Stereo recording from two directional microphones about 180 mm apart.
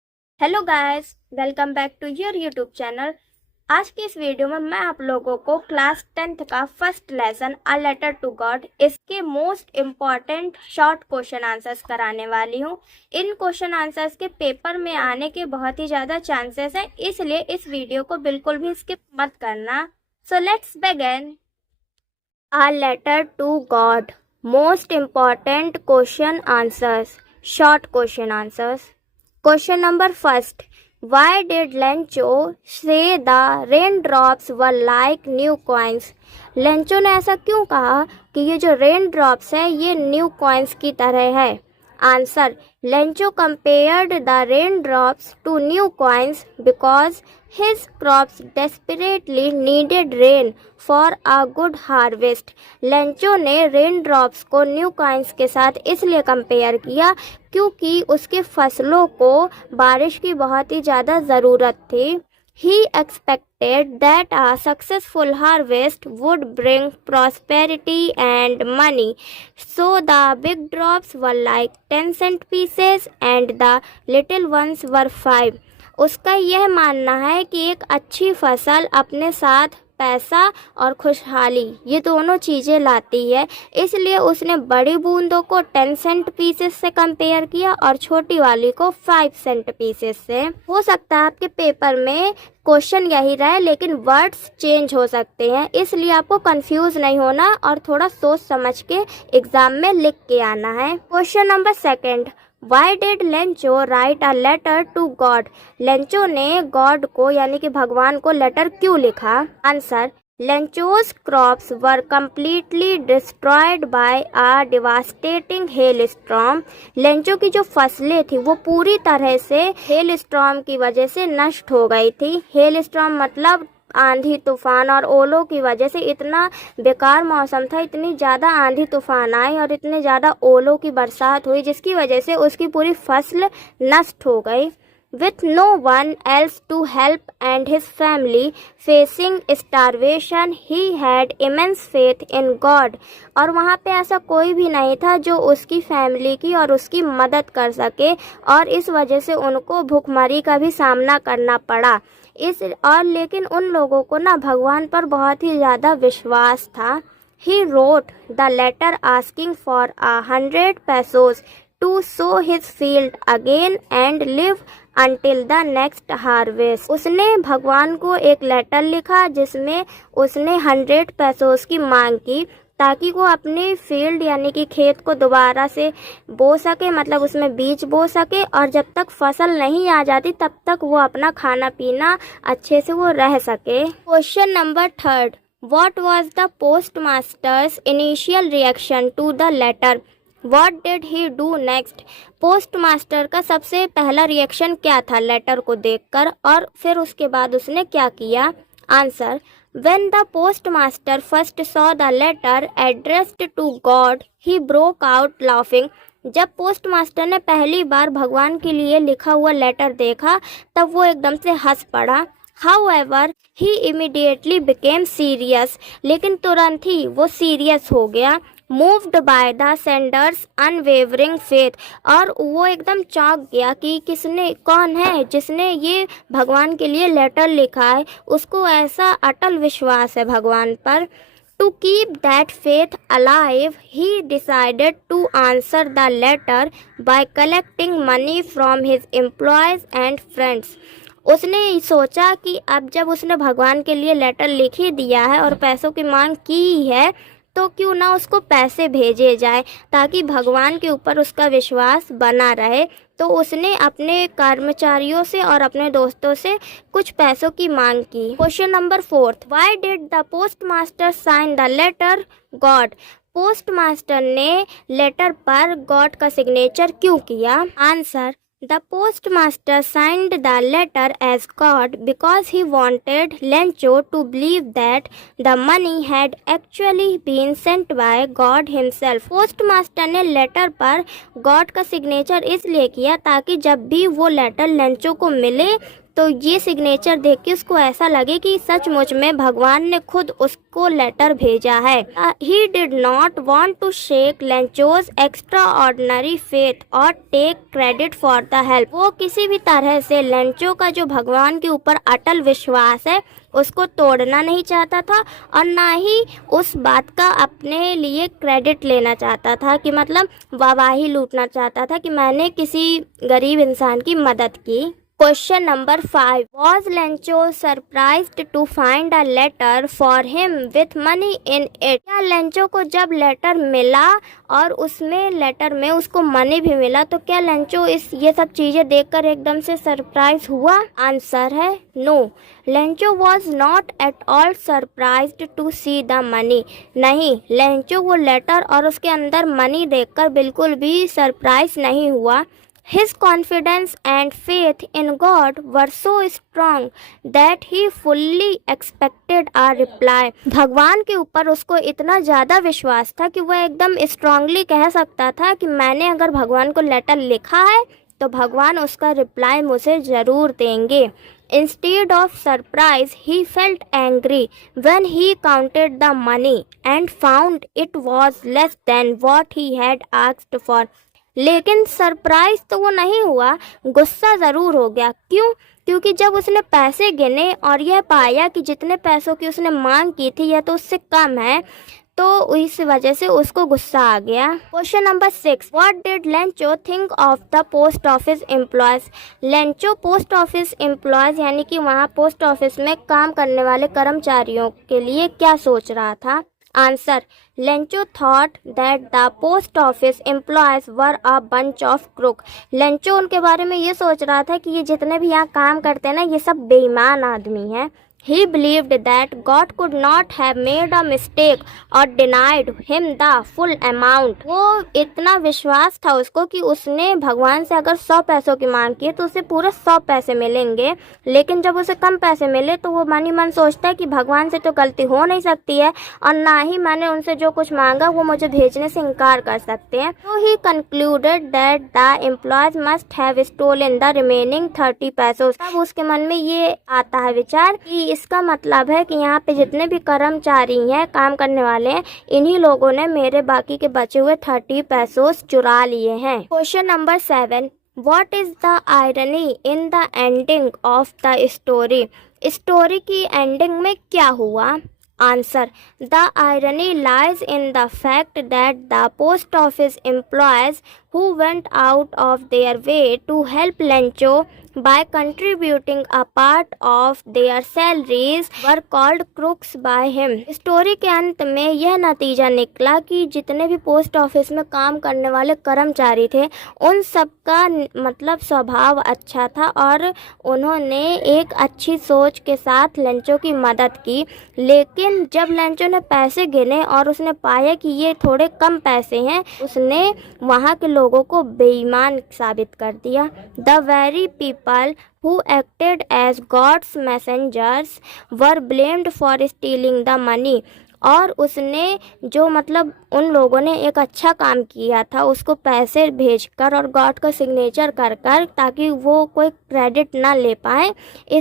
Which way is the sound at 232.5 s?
40° right (ahead or behind).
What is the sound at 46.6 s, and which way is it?
A woman's voice, 20° right (ahead or behind).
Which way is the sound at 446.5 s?
35° right (ahead or behind).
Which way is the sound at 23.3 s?
10° right (ahead or behind).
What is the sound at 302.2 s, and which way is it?
A woman's voice, 35° right (ahead or behind).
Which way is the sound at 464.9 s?
35° right (ahead or behind).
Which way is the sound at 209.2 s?
30° right (ahead or behind).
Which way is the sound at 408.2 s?
30° right (ahead or behind).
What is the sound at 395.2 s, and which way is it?
A woman's voice, 25° right (ahead or behind).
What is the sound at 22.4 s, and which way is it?
A woman's voice, 10° right (ahead or behind).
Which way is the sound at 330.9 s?
35° right (ahead or behind).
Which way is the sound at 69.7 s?
35° right (ahead or behind).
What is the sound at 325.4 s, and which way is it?
A woman's voice, 40° right (ahead or behind).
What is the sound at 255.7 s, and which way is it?
Speech, 45° right (ahead or behind).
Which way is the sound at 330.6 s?
50° right (ahead or behind).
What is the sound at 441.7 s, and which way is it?
A woman's voice, 5° right (ahead or behind).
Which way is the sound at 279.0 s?
40° right (ahead or behind).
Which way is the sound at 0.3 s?
5° right (ahead or behind).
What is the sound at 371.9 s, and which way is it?
A woman's voice, 40° right (ahead or behind).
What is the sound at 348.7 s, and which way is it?
A woman's voice, 45° right (ahead or behind).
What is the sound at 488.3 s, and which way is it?
A woman's voice, 30° right (ahead or behind).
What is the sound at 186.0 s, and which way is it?
Speech, 35° right (ahead or behind).